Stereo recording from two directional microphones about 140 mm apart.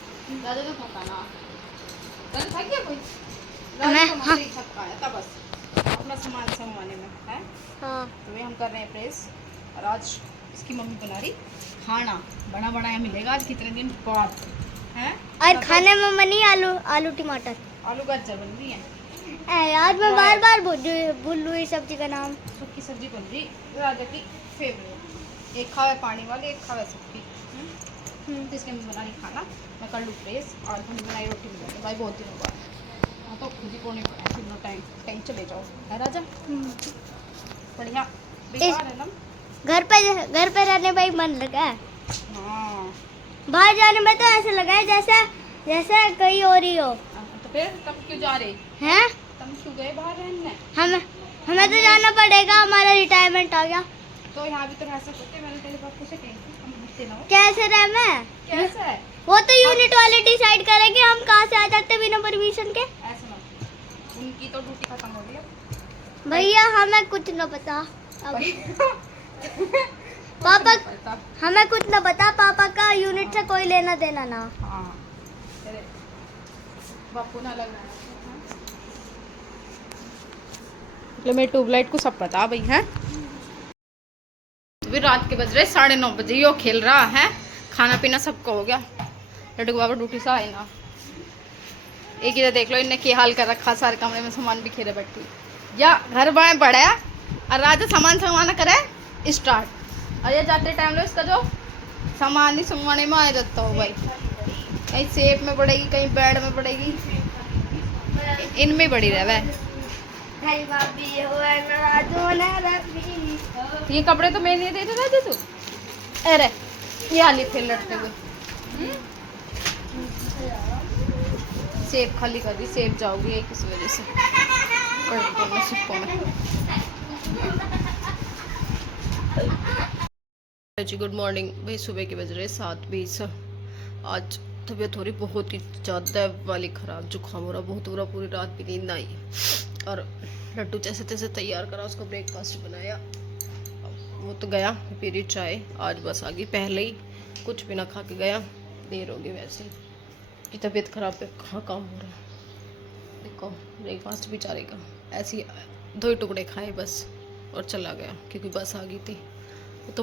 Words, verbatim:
दादाला पकाना दादा खा गया कोई मैं हाँ सब खाया था बस अपना सामान संभालने में है हाँ तो ये हम कर रहे हैं प्रेस और आज इसकी मम्मी बना रही खाना बना बनाया मिलेगा आज कितने दिन बाद है और खाने में बनी आलू आलू टमाटर आलू गाजर बन रही है यार मैं बार बार भूल लूँ इस सब्जी का नाम सूखी सब्जी बन रही राजा की फेवरेट एक खावे पानी वाली एक खावे सूखी तो इसके मैं बना रही खाना मैं कर लूँ प्रेस और हम बनाई रोटी बनाई भाई बहुत दिनों बाद हाँ तो खुद ही कोने पर टाइम टाइम चले जाओ है राजा बढ़िया है ना घर पे घर पे रहने भाई मन लगा है हाँ बाहर जाने में तो ऐसा लगा है जैसे जैसे कहीं और ही हो तो फिर तब क्यों जा रहे हैं तुम क्यों गए बाहर रहने हमें हमें तो जाना पड़ेगा हमारा रिटायरमेंट आ गया तो यहाँ भी तो रह सकते मैंने तेरे बापू से कही कैसे रह मैं कैसे है वो तो यूनिट वाले डिसाइड करेंगे हम कहाँ से आ जाते बिना परमिशन के ऐसे मत उनकी तो ड्यूटी खत्म हो गई भैया हमें कुछ न पता पापा हमें कुछ न पता पापा का यूनिट से कोई लेना देना ना हाँ बापू ना लग मतलब मेरे ट्यूबलाइट को सब पता भाई है अभी रात के बज रहे साढ़े नौ बजे यो खेल रहा है खाना पीना सबका हो गया लड्डू बाबा ड्यूटी से आए ना एक इधर देख लो इनने क्या हाल कर रखा सारे कमरे में सामान भी खेले बैठी या घर बाएं बढ़ा और राजा सामान संगवाना करे स्टार्ट और ये जाते टाइम लो इसका जो सामान ही संगवाने में आ जाता हो भाई कहीं सेफ में पड़ेगी कहीं बेड में पड़ेगी इनमें बड़ी रहे ये कपड़े तो मैं नहीं देते राजा तू अरे ये हाली फिर लड़ते हुए सेब खाली कर दी सेब जाओगी एक इस वजह से में सिक्कों में जी गुड मॉर्निंग भाई सुबह के बज रहे सात बीस आज तबीयत हो रही बहुत ही ज़्यादा वाली ख़राब जुकाम हो रहा बहुत बुरा पूरी रात भी नींद आई और लड्डू जैसे तैसे तैयार करा उसको ब्रेकफास्ट बनाया वो तो गया पी रही चाय आज बस आ गई पहले ही कुछ भी ना खा के गया देर हो गई वैसे कि तबीयत ख़राब पे कहाँ काम हो रहा है देखो ब्रेकफास्ट भी चारेगा ऐसे ही दो ही टुकड़े खाए बस और चला गया क्योंकि बस आ गई थी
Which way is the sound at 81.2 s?
10° left (ahead or behind).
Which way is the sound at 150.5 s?
Centre (ahead or behind).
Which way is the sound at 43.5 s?
10° left (ahead or behind).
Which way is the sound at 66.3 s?
Centre (ahead or behind).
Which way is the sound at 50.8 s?
5° left (ahead or behind).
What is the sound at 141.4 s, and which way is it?
Speech, 10° left (ahead or behind).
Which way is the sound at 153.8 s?
10° right (ahead or behind).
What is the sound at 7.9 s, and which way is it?
A woman's voice, 10° left (ahead or behind).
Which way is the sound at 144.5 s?
10° right (ahead or behind).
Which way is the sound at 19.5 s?
20° left (ahead or behind).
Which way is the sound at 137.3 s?
5° right (ahead or behind).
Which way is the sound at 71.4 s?
10° left (ahead or behind).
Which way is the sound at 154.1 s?
25° right (ahead or behind).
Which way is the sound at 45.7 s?
15° left (ahead or behind).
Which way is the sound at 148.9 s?
10° left (ahead or behind).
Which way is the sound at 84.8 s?
5° left (ahead or behind).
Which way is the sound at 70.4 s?
5° left (ahead or behind).